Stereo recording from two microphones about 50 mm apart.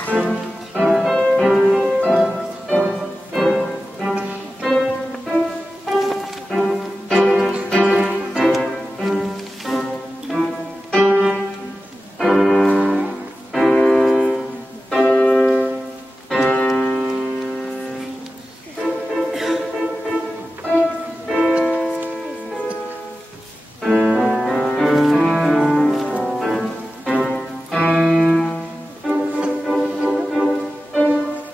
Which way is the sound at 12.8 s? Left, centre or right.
Centre.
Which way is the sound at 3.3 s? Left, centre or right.
Centre.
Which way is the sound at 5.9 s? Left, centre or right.
Centre.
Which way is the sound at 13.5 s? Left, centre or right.
Centre.